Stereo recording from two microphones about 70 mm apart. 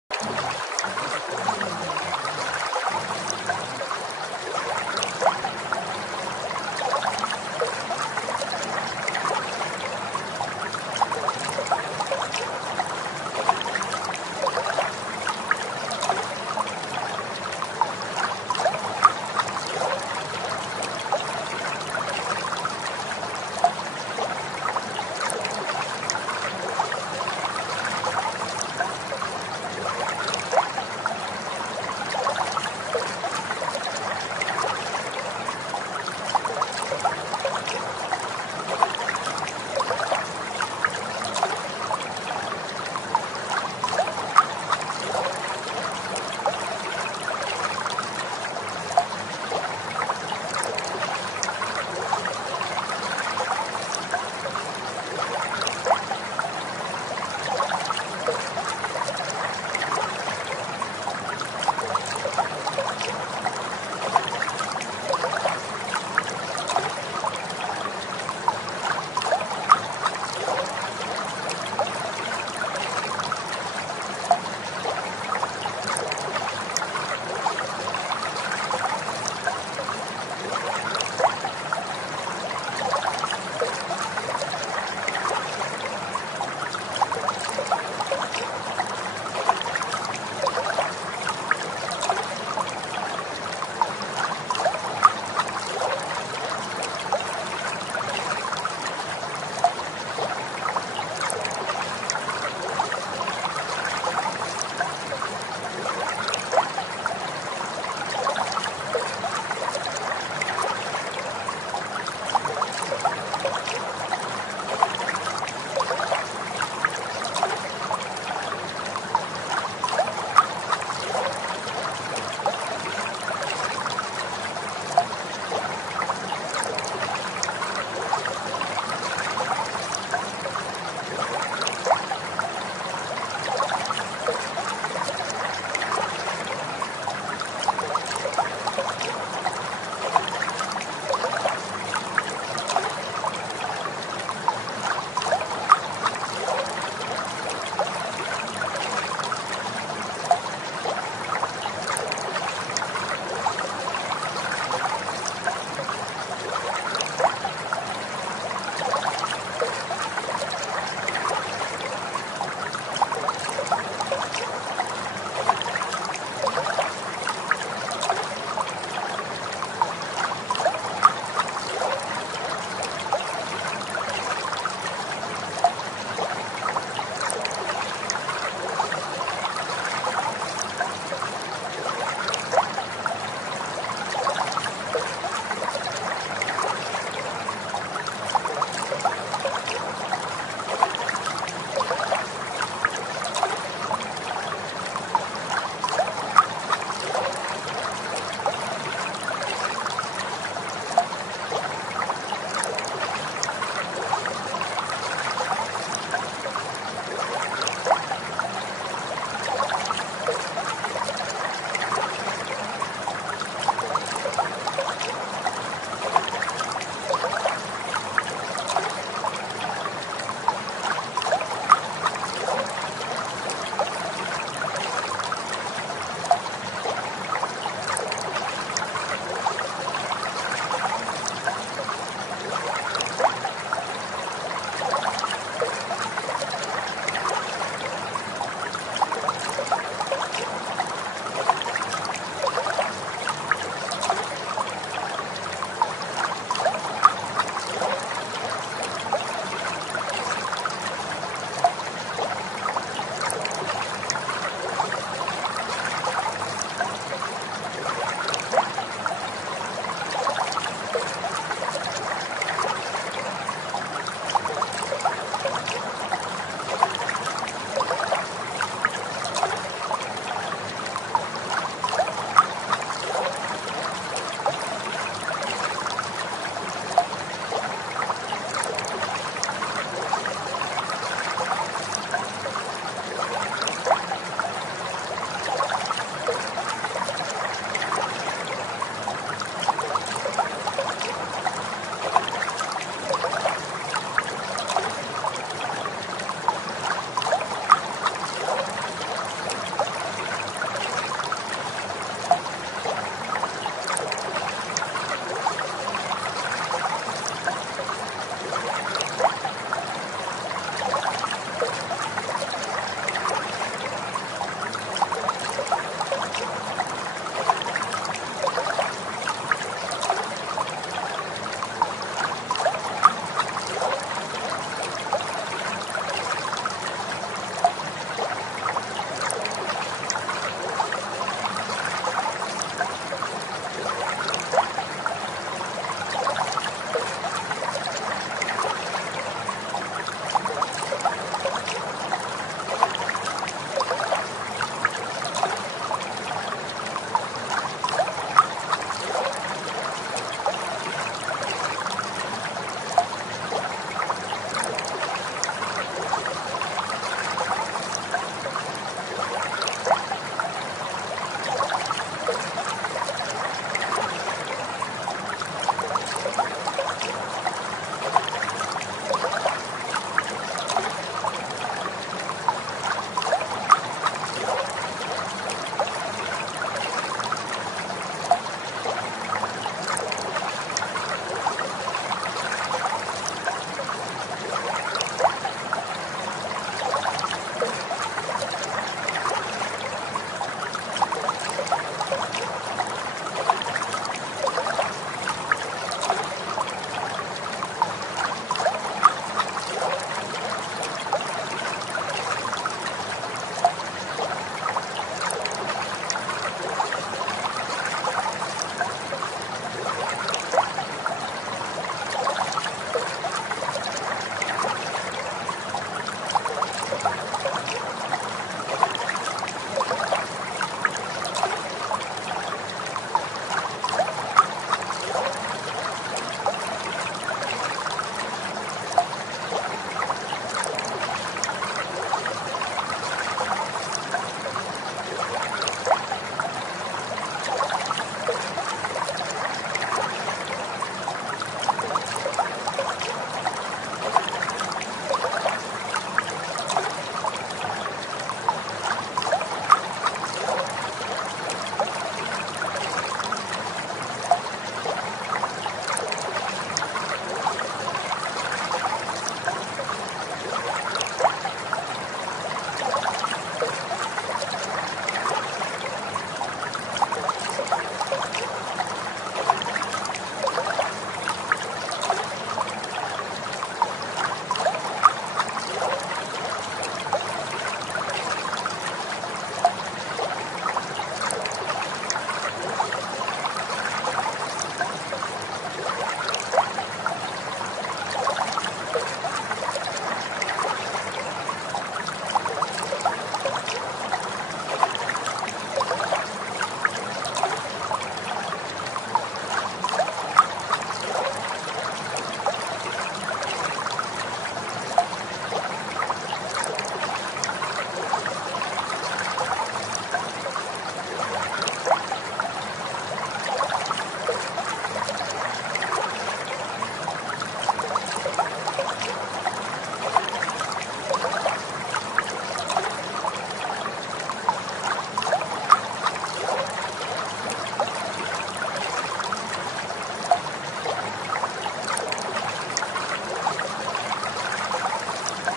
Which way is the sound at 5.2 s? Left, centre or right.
Right.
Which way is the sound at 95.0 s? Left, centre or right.
Right.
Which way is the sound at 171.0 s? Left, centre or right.
Right.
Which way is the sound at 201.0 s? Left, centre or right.
Right.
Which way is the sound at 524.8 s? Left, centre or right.
Right.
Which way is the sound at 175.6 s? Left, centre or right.
Right.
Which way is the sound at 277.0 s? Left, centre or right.
Right.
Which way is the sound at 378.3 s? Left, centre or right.
Right.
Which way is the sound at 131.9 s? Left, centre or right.
Right.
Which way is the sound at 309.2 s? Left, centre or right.
Right.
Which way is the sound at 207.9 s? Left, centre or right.
Right.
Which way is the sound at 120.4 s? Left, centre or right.
Right.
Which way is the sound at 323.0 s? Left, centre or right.
Right.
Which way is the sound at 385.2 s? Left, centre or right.
Right.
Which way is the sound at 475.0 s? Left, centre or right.
Right.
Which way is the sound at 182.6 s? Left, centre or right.
Right.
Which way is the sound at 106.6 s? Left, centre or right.
Right.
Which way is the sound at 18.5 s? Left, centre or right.
Right.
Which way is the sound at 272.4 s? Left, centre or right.
Right.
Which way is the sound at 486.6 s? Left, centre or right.
Right.